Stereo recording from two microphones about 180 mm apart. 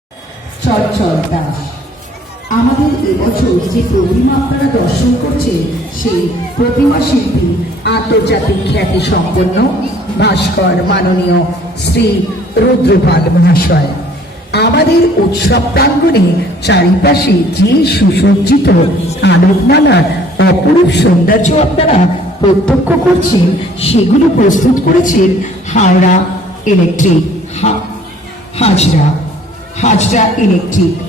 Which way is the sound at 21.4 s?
35° left (ahead or behind).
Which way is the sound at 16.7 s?
65° left (ahead or behind).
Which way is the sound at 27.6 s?
40° left (ahead or behind).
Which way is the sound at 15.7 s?
60° left (ahead or behind).